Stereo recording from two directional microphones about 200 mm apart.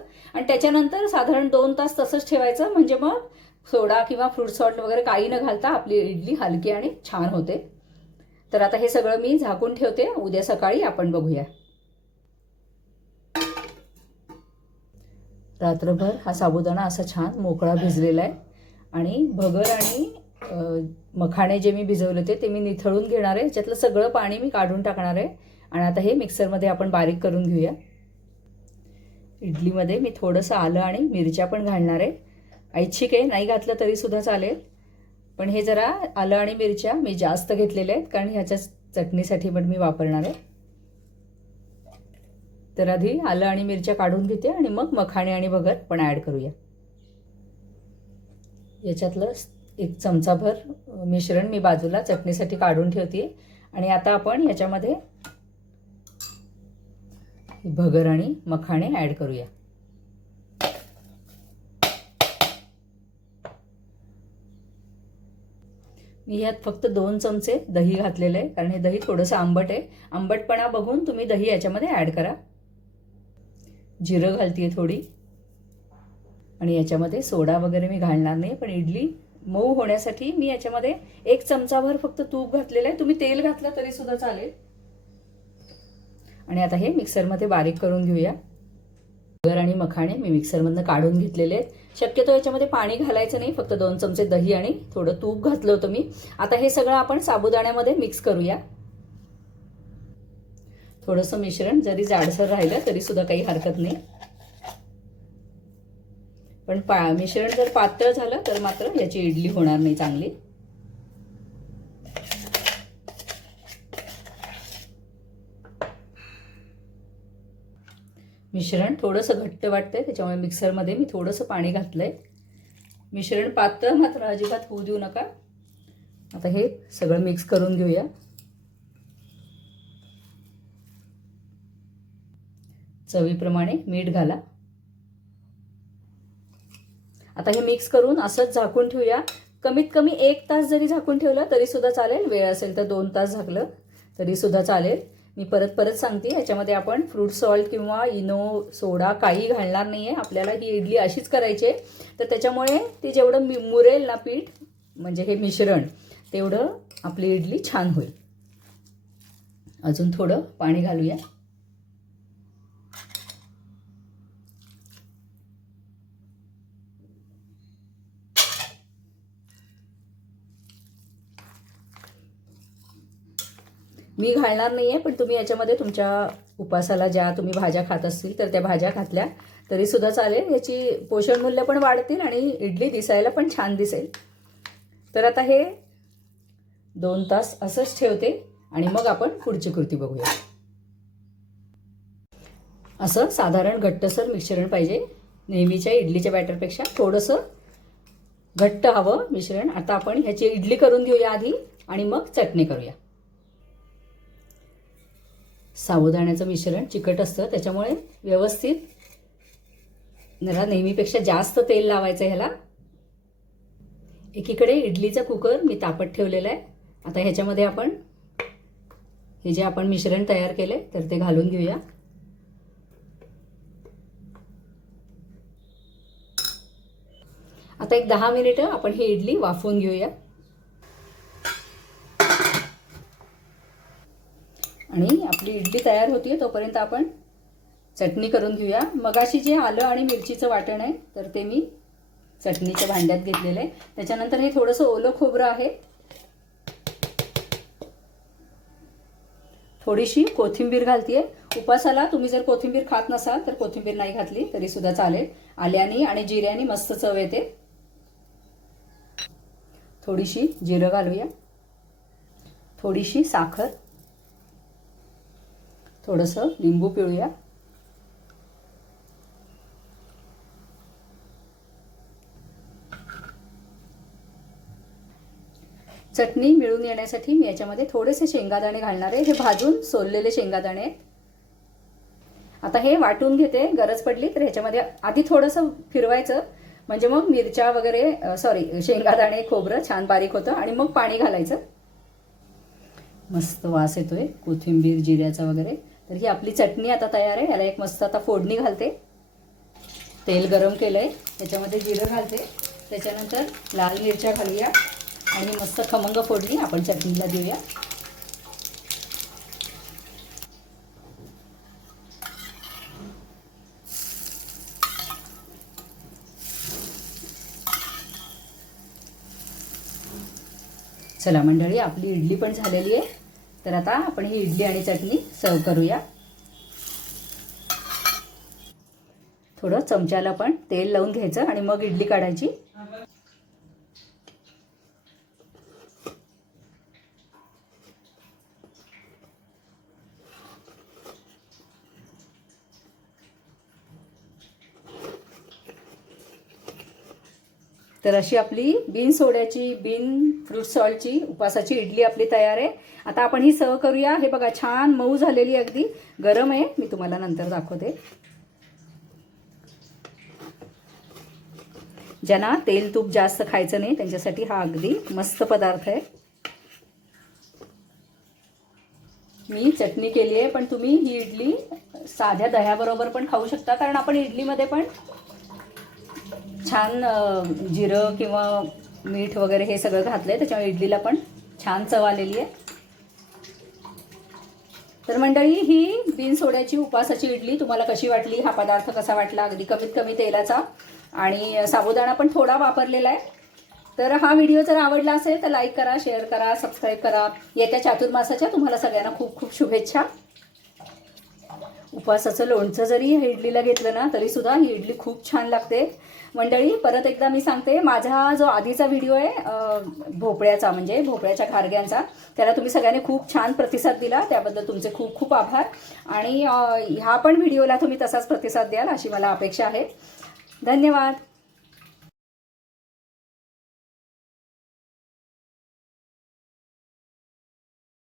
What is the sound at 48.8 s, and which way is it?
Speech, 25° left (ahead or behind).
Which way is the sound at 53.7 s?
35° left (ahead or behind).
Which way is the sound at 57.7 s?
20° left (ahead or behind).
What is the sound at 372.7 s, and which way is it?
Speech, centre (ahead or behind).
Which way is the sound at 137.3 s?
15° left (ahead or behind).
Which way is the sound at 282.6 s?
15° left (ahead or behind).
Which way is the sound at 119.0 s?
30° left (ahead or behind).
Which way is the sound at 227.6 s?
20° left (ahead or behind).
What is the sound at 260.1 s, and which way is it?
Speech, 15° left (ahead or behind).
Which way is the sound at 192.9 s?
25° left (ahead or behind).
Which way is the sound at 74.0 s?
30° left (ahead or behind).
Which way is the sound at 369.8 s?
20° left (ahead or behind).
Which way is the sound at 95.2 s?
25° left (ahead or behind).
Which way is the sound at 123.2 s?
40° left (ahead or behind).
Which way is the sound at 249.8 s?
10° left (ahead or behind).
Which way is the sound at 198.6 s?
20° left (ahead or behind).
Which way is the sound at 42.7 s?
25° left (ahead or behind).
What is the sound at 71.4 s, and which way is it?
A woman's voice, 30° left (ahead or behind).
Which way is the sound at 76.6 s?
25° left (ahead or behind).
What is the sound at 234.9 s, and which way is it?
A woman's voice, 25° left (ahead or behind).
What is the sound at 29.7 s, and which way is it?
A woman's voice, 35° left (ahead or behind).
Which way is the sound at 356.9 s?
15° left (ahead or behind).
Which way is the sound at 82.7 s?
40° left (ahead or behind).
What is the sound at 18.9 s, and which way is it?
A woman's voice, 30° left (ahead or behind).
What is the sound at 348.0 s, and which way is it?
A woman's voice, 10° left (ahead or behind).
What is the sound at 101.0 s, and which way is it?
A woman's voice, 25° left (ahead or behind).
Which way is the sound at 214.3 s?
30° left (ahead or behind).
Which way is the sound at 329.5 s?
10° left (ahead or behind).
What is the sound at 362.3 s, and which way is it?
A woman's voice, 5° left (ahead or behind).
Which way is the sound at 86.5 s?
30° left (ahead or behind).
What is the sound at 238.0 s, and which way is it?
Speech, 20° left (ahead or behind).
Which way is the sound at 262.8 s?
10° left (ahead or behind).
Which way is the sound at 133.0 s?
25° left (ahead or behind).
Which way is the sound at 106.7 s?
30° left (ahead or behind).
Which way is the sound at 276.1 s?
20° left (ahead or behind).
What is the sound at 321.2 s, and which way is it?
Stir, 20° left (ahead or behind).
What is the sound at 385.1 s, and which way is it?
A woman's voice, 15° left (ahead or behind).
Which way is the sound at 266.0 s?
15° left (ahead or behind).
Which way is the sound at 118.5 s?
30° left (ahead or behind).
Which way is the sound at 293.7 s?
15° left (ahead or behind).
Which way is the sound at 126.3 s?
20° left (ahead or behind).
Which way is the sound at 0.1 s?
25° left (ahead or behind).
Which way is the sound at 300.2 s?
25° left (ahead or behind).